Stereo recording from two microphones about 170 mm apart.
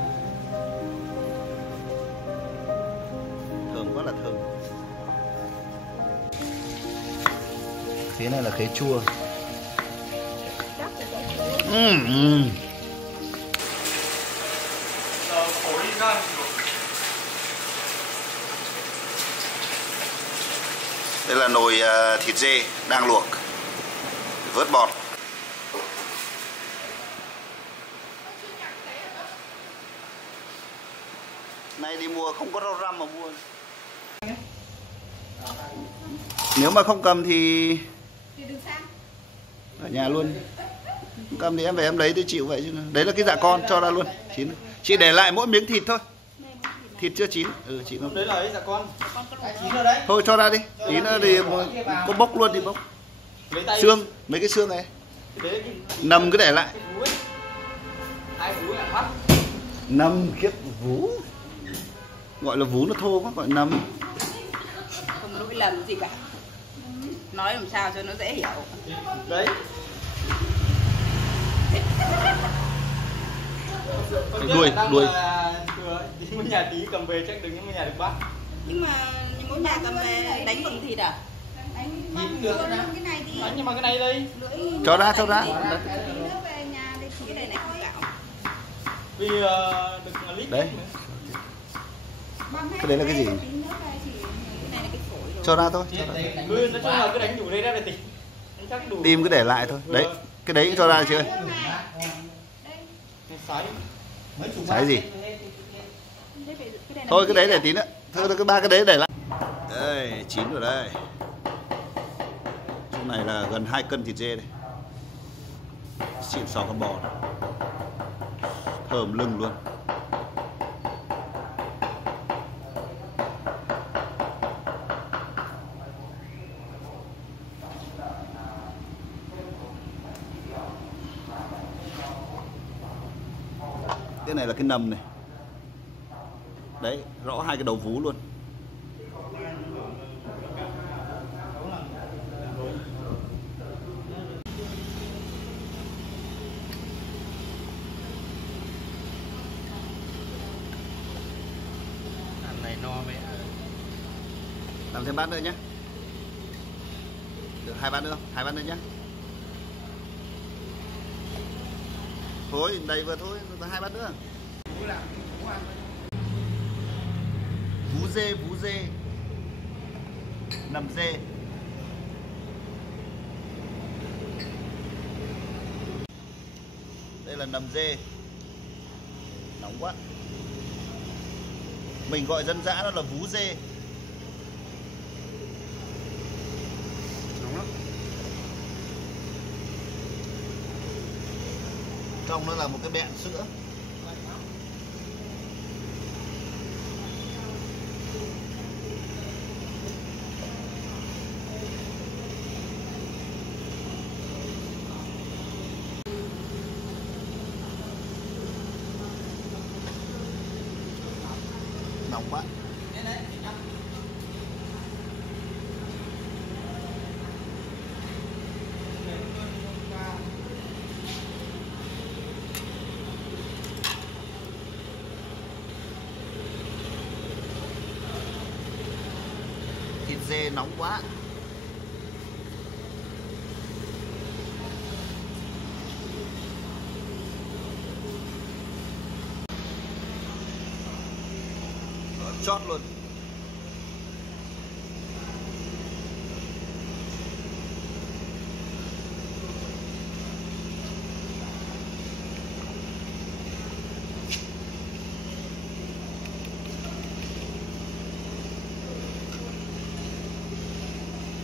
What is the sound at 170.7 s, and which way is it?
A man's voice, 20° left (ahead or behind).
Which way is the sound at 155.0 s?
10° left (ahead or behind).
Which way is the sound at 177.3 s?
20° left (ahead or behind).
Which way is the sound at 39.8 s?
10° left (ahead or behind).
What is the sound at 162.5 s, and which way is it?
A man's voice, 15° left (ahead or behind).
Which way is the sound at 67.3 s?
10° left (ahead or behind).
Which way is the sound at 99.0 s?
15° left (ahead or behind).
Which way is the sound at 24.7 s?
5° left (ahead or behind).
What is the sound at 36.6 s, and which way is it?
Speech, 15° left (ahead or behind).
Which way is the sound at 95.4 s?
20° left (ahead or behind).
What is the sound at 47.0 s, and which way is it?
Speech, 5° left (ahead or behind).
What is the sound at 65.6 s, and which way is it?
A woman's voice, 40° left (ahead or behind).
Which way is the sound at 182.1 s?
20° left (ahead or behind).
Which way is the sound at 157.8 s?
10° left (ahead or behind).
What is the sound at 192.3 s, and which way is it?
Speech, 25° left (ahead or behind).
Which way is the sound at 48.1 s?
25° left (ahead or behind).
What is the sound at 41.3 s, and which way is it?
A man's voice, centre (ahead or behind).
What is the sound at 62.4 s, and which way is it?
A man's voice, 5° left (ahead or behind).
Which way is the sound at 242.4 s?
10° left (ahead or behind).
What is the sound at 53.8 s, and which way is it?
Speech, 10° left (ahead or behind).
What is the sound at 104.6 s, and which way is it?
A man's voice, 15° left (ahead or behind).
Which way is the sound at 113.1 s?
Centre (ahead or behind).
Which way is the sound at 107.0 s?
10° left (ahead or behind).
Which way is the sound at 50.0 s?
10° left (ahead or behind).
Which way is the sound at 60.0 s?
10° left (ahead or behind).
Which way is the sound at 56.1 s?
5° left (ahead or behind).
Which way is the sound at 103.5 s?
25° left (ahead or behind).